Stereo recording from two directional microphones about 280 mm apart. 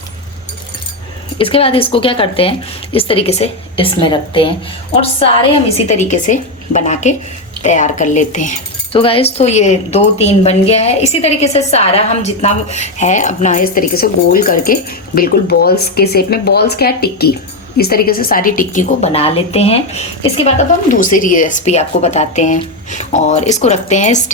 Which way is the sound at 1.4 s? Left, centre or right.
Centre.